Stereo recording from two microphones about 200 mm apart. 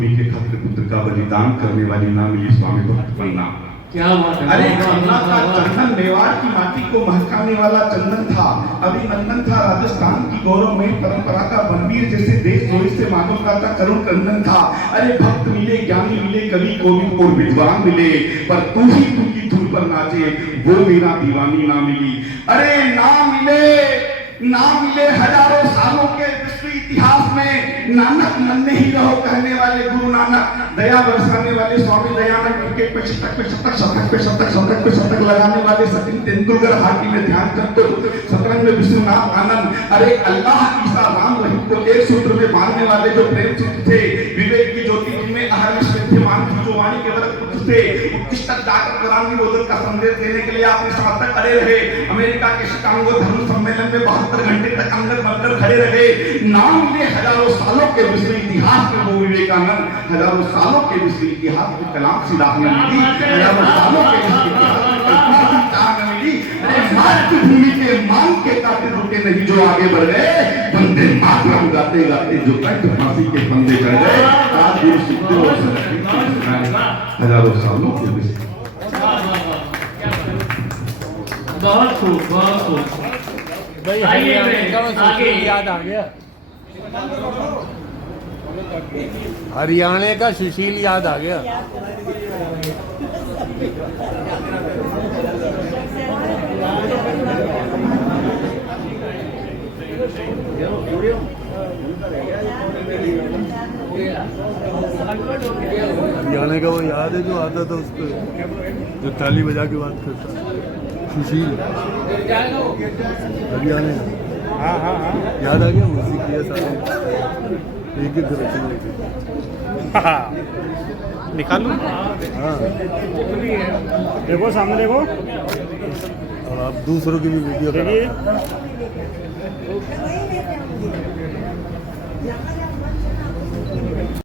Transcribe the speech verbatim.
के खातिर पुत्र का बलिदान करने वाली ना मिली स्वामी भक्त पन्ना। क्या अरे पन्ना का चंदन मेवाड़ की माटी को महकाने वाला चंदन था। अभिनंदन था राजस्थान की गौरवमयी परंपरा का बनवीर जैसे देश द्रोही से मानवता का करुण क्रंदन था। अरे भक्त मिले, ज्ञानी मिले, कवि कोविद और विद्वान मिले, पर तू ही तू की धुन पर नाचे वो मेरा दीवानी ना मिली। अरे ना मिले ना मिले हजारों सालों के विश्व इतिहास में नानक नन्हे ही रहो कहने वाले गुरु नानक, दया बरसाने वाले स्वामी दयानंद, विकेट पे शतक पे शतक शतक पे शतक शतक पे शतक लगाने वाले सचिन तेंदुलकर, हॉकी में ध्यानचंद, शतरंज में विश्वनाथ आनंद। अरे अल्लाह ईसा राम रहीम को एक सूत्र में बांधने वाले जो प्रेम सूत्र थे, विवेक की ज्योति जिनमें अहर्निश विद्यमान थी, जो वाणी के वरक पुत्र थे, उत्कृष्ट डॉक्टर कलाम नवोदय का संदेश देने के लिए आपने साथ तक खड़े रहे। अमेरिका के शिकागो धर्म सम्मेलन में बहत्तर घंटे तक अंदर बनकर खड़े रहे। नाम ले हजारों सालों के विश्व इतिहास में वो विवेकानंद, हजारों सालों के विश्व इतिहास में कलाम सी राह न मिली, हजारों सालों के विश्व इतिहास में कल्पना सी राह न मिली। अरे मातृभूमि के मान के काटे रुके नहीं जो आगे बढ़ गए, वंदे मातरम गाते गाते जो कंठ फांसी के फंदे चढ़ गए। आज ये सिद्धो और हजारों सालों के विश्व। बहुत खूब बहुत खूब भाई, आगे आगे याद आ गया, हरियाणा का सुशील याद आ गया। हरियाणा का वो याद है जो आता था उसको, जो ताली बजा के बात करता, सुशील हरियाणा। हाँ हाँ हाँ याद आ गया, म्यूजिक किया सारे एक एक रचना निकाल लो। हाँ देखो सामने देखो, और आप दूसरों की भी वीडियो देखिए।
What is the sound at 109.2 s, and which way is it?
A man's voice, 10° left (ahead or behind).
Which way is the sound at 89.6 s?
20° left (ahead or behind).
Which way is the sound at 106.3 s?
15° left (ahead or behind).